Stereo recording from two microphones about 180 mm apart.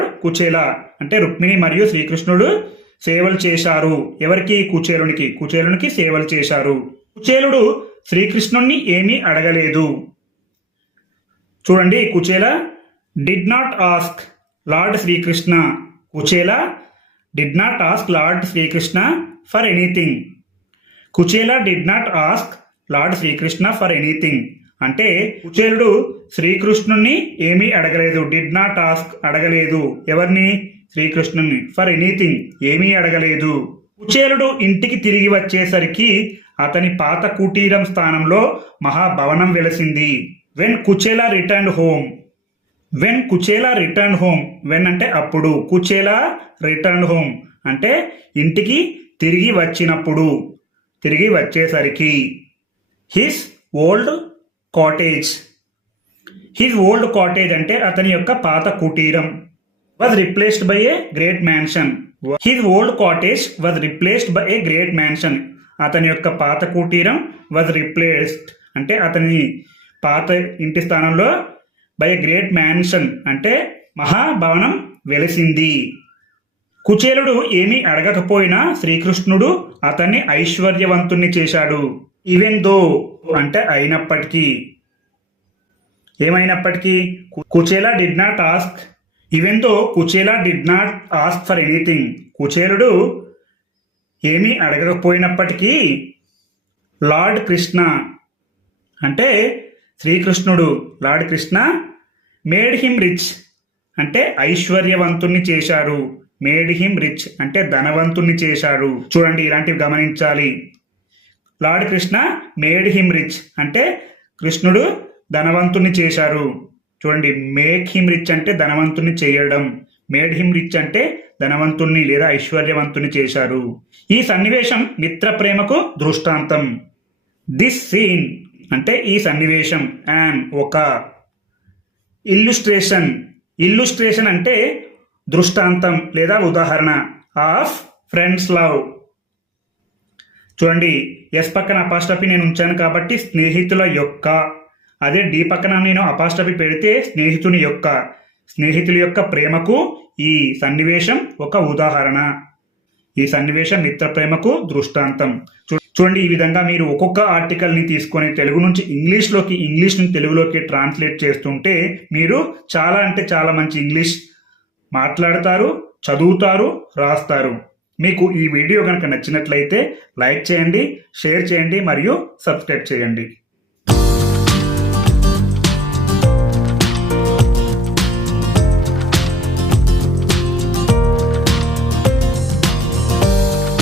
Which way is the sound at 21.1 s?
30° right (ahead or behind).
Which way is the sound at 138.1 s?
30° right (ahead or behind).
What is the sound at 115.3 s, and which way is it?
Speech, 35° right (ahead or behind).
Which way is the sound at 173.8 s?
Centre (ahead or behind).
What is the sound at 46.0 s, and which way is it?
Speech, 30° right (ahead or behind).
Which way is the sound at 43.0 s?
35° right (ahead or behind).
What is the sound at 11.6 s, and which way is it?
Speech, 30° right (ahead or behind).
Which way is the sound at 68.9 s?
30° right (ahead or behind).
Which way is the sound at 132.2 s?
25° right (ahead or behind).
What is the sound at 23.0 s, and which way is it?
Speech, 30° right (ahead or behind).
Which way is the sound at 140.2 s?
30° right (ahead or behind).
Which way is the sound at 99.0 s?
30° right (ahead or behind).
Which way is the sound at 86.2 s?
20° right (ahead or behind).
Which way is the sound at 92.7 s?
30° right (ahead or behind).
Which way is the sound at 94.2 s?
25° right (ahead or behind).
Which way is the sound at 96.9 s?
30° right (ahead or behind).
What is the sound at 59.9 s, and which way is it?
Speech, 25° right (ahead or behind).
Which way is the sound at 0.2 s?
30° right (ahead or behind).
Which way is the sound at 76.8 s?
30° right (ahead or behind).